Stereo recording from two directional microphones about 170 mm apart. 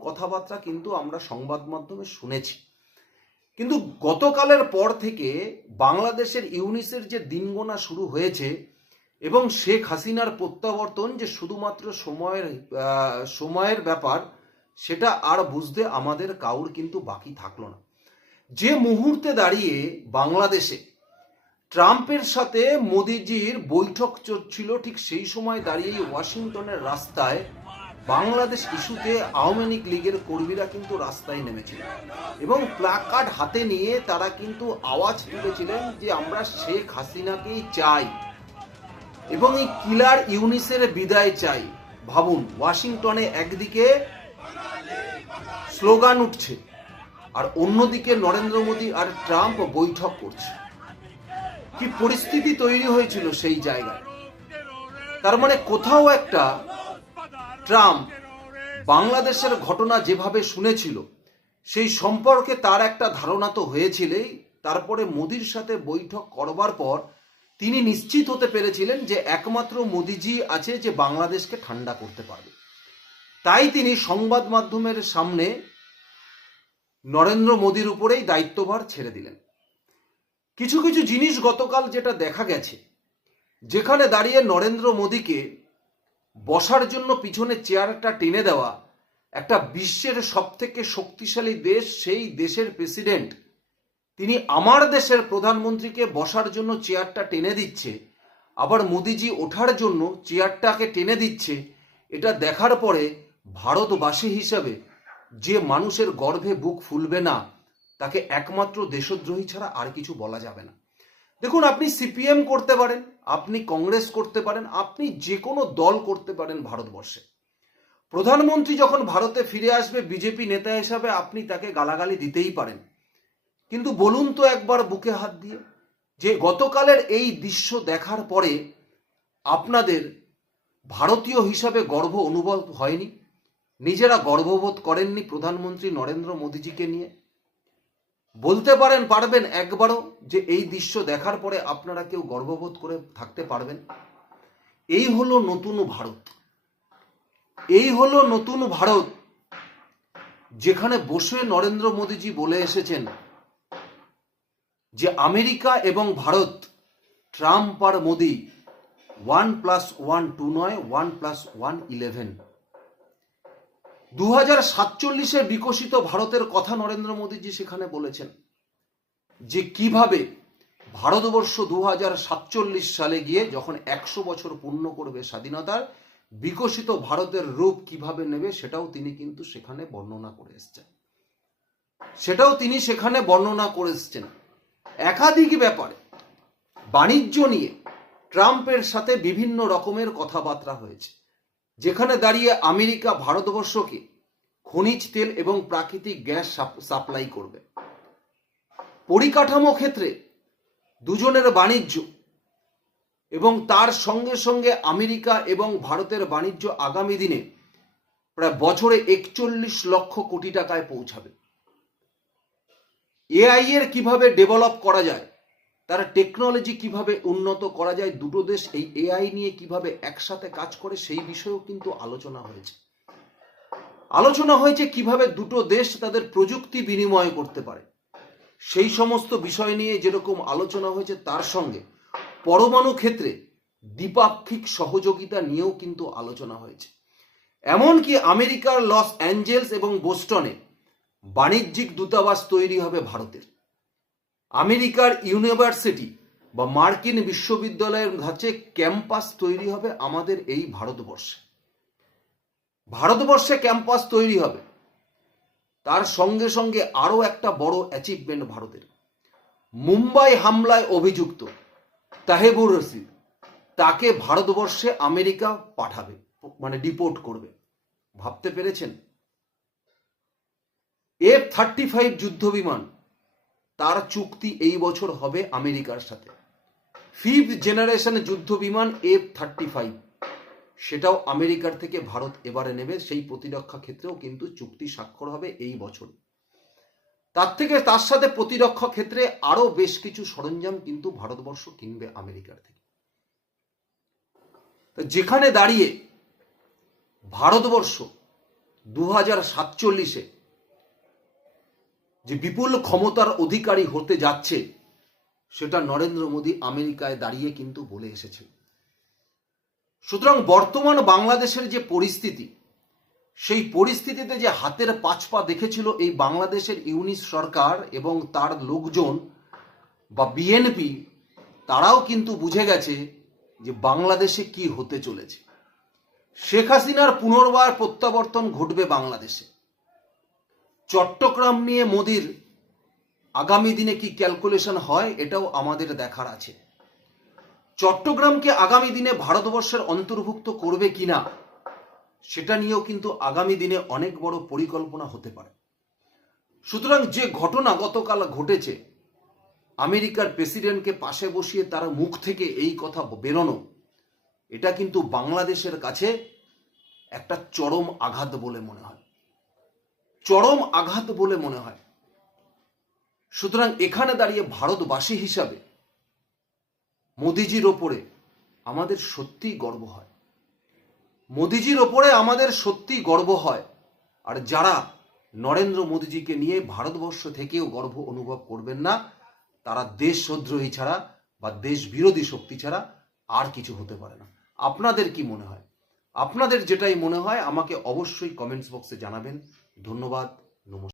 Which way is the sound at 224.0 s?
15° left (ahead or behind).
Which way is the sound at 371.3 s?
15° left (ahead or behind).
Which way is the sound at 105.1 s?
Centre (ahead or behind).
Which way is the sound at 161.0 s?
20° left (ahead or behind).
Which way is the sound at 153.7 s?
20° right (ahead or behind).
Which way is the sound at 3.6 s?
15° left (ahead or behind).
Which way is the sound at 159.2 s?
15° left (ahead or behind).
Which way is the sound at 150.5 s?
15° left (ahead or behind).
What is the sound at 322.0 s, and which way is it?
Speech, 20° left (ahead or behind).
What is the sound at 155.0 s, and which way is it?
A man's voice, 15° left (ahead or behind).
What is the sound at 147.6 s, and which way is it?
A man's voice, 15° left (ahead or behind).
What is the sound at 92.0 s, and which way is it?
Speech, 20° left (ahead or behind).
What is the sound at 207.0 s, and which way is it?
Speech, 15° left (ahead or behind).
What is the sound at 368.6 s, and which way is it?
Speech, 15° left (ahead or behind).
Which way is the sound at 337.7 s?
20° left (ahead or behind).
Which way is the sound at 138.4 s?
20° left (ahead or behind).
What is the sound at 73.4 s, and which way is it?
Speech, 15° left (ahead or behind).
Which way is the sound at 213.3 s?
20° left (ahead or behind).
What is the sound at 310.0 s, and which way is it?
Speech, 20° left (ahead or behind).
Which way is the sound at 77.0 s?
15° left (ahead or behind).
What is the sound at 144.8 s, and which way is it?
A man's voice, 20° left (ahead or behind).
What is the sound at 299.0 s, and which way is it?
Speech, 15° left (ahead or behind).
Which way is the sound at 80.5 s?
15° left (ahead or behind).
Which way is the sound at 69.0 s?
20° left (ahead or behind).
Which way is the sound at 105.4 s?
20° left (ahead or behind).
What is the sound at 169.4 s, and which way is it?
A man's voice, 20° left (ahead or behind).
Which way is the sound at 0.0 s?
15° left (ahead or behind).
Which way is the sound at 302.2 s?
15° left (ahead or behind).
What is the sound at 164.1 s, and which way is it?
Speech, 20° left (ahead or behind).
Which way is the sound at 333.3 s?
20° left (ahead or behind).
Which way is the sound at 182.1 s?
20° left (ahead or behind).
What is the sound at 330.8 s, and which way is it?
Speech, 20° left (ahead or behind).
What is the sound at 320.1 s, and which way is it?
Speech, 20° left (ahead or behind).